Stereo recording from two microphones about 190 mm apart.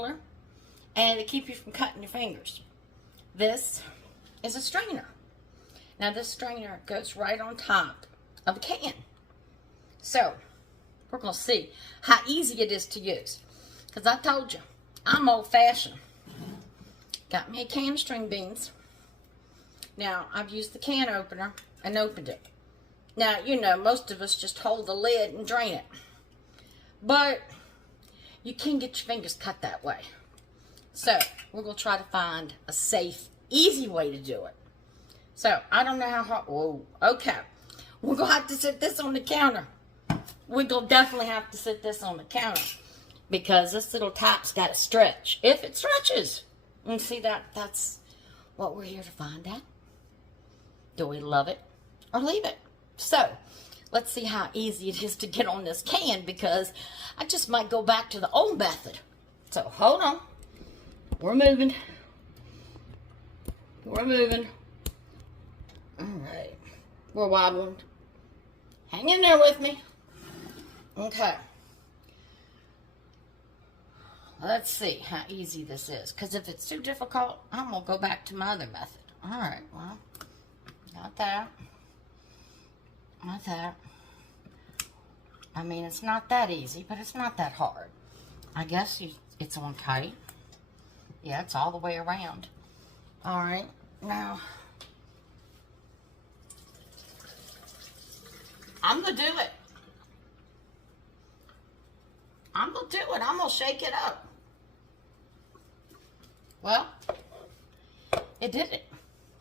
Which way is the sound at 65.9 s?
25° right (ahead or behind).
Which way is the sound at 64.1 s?
20° right (ahead or behind).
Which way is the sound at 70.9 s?
20° right (ahead or behind).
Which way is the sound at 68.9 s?
20° right (ahead or behind).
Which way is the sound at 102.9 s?
15° right (ahead or behind).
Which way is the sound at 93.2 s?
15° right (ahead or behind).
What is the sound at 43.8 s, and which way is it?
A woman's voice, 10° right (ahead or behind).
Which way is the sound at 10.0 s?
5° left (ahead or behind).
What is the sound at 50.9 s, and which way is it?
A woman's voice, centre (ahead or behind).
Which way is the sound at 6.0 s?
Centre (ahead or behind).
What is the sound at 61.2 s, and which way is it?
Speech, 10° right (ahead or behind).